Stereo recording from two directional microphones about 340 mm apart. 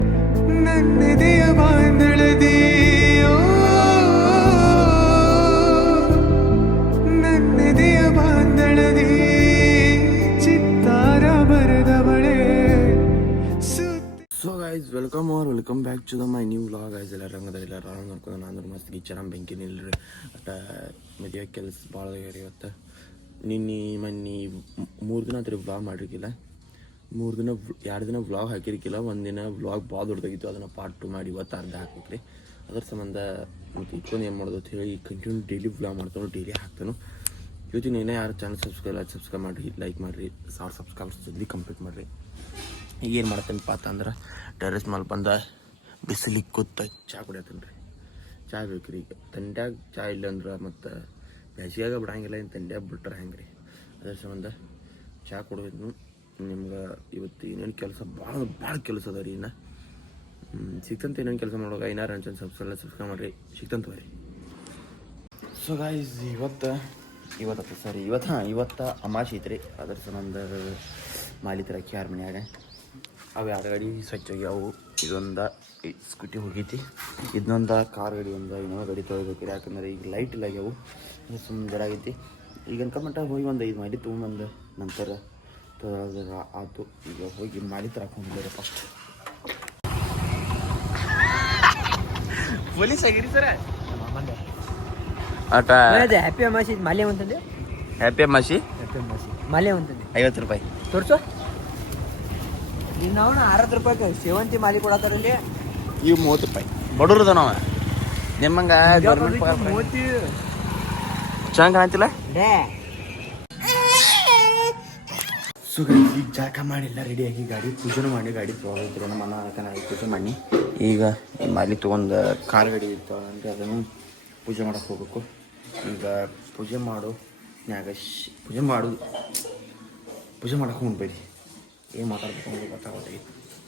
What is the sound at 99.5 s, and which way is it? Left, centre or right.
Speech, centre.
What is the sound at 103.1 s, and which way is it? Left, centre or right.
Speech, left.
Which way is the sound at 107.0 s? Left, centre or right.
Centre.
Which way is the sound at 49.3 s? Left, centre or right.
Centre.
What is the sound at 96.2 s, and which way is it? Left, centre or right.
Speech, centre.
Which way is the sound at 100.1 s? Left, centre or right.
Centre.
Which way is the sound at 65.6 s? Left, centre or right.
Centre.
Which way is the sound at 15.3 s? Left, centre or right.
Centre.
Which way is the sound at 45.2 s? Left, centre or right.
Right.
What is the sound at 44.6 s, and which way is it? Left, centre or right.
Speech, centre.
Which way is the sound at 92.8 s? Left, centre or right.
Centre.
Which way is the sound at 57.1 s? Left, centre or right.
Centre.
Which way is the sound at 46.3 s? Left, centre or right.
Centre.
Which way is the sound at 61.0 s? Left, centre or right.
Centre.